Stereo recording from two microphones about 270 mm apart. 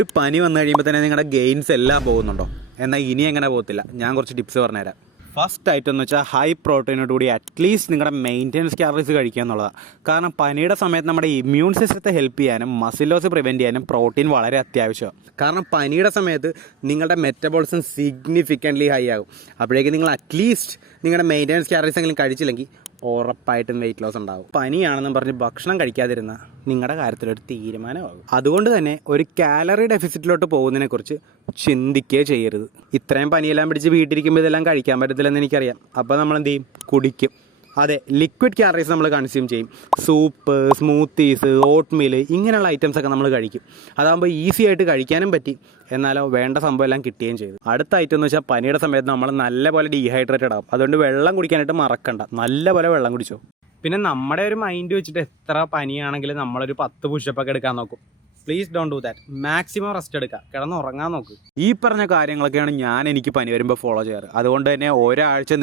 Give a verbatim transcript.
പനി വന്നു കഴിയുമ്പോൾ തന്നെ നിങ്ങളുടെ ഗെയിൻസ് എല്ലാം പോകുന്നുണ്ടോ? എന്നാൽ ഇനി എങ്ങനെ പോകത്തില്ല. ഞാൻ കുറച്ച് ടിപ്സ് പറഞ്ഞുതരാം. ഫസ്റ്റ് ആയിട്ടെന്ന് വെച്ചാൽ ഹൈ പ്രോട്ടീനോട് കൂടി അറ്റ്ലീസ്റ്റ് നിങ്ങളുടെ മെയിൻ്റെനൻസ് കാലറീസ് കഴിക്കുക എന്നുള്ളതാണ്. കാരണം പനിയുടെ സമയത്ത് നമ്മുടെ ഇമ്മ്യൂൺ സിസ്റ്റത്തെ ഹെൽപ്പ് ചെയ്യാനും മസിൽ ലോസ് പ്രിവെൻറ്റ് ചെയ്യാനും പ്രോട്ടീൻ വളരെ അത്യാവശ്യമാണ്. കാരണം പനിയുടെ സമയത്ത് നിങ്ങളുടെ മെറ്റബോളിസം സിഗ്നിഫിക്കൻ്റ്ലി ഹൈ ആകും. അപ്പോഴേക്കും നിങ്ങൾ അറ്റ്ലീസ്റ്റ് നിങ്ങളുടെ മെയിൻ്റെനൻസ് കാലറീസ് എങ്കിലും കഴിച്ചില്ലെങ്കിൽ ഉറപ്പായിട്ടും വെയിറ്റ് ലോസ് ഉണ്ടാകും. പനിയാണെന്നും പറഞ്ഞ് ഭക്ഷണം കഴിക്കാതിരുന്ന നിങ്ങളുടെ കാര്യത്തിലൊരു തീരുമാനമാകും. അതുകൊണ്ട് തന്നെ ഒരു കാലറി ഡെഫിസിറ്റിലോട്ട് പോകുന്നതിനെക്കുറിച്ച് ചിന്തിക്കുകയേ ചെയ്യരുത്. ഇത്രയും പനിയെല്ലാം പിടിച്ച് വീട്ടിലിരിക്കുമ്പോൾ ഇതെല്ലാം കഴിക്കാൻ പറ്റത്തില്ലെന്ന് എനിക്കറിയാം. അപ്പോൾ നമ്മൾ എന്ത് ചെയ്യും? കുടിക്കും. അതെ, ലിക്വിഡ് കാലറീസ് നമ്മൾ കൺസ്യൂം ചെയ്യും. സൂപ്പ്, സ്മൂത്തീസ്, ഓട്ട് മീൽ, ഇങ്ങനെയുള്ള ഐറ്റംസൊക്കെ നമ്മൾ കഴിക്കും. അതാകുമ്പോൾ ഈസി ആയിട്ട് കഴിക്കാനും പറ്റി, എന്നാലോ വേണ്ട സംഭവം എല്ലാം കിട്ടുകയും ചെയ്തു. അടുത്ത ഐറ്റം എന്ന് വെച്ചാൽ പനിയുടെ സമയത്ത് നമ്മൾ നല്ലപോലെ ഡീഹൈഡ്രേറ്റഡ് ആകും. അതുകൊണ്ട് വെള്ളം കുടിക്കാനായിട്ട് മറക്കണ്ട, നല്ലപോലെ വെള്ളം കുടിച്ചോ. പിന്നെ നമ്മുടെ ഒരു മൈൻഡ് വെച്ചിട്ട് എത്ര പനിയാണെങ്കിലും നമ്മളൊരു പത്ത് പുഷപ്പൊക്കെ എടുക്കാൻ നോക്കും. Please don't do that. Maximum rest എടുക്കുക, കിടന്ന് ഉറങ്ങാൻ നോക്ക്. ഈ പറഞ്ഞ കാര്യങ്ങളൊക്കെയാണ് ഞാൻ എനിക്ക് പനി വരുമ്പോൾ ഫോളോ ചെയ്യാറ്. അതുകൊണ്ട് തന്നെ ഒരാഴ്ച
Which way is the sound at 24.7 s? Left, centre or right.
Right.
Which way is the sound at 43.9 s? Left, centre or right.
Right.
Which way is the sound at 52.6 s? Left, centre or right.
Right.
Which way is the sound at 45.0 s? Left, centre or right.
Right.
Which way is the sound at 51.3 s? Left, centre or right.
Right.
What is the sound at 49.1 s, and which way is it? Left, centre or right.
Speech, right.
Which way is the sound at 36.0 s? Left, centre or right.
Right.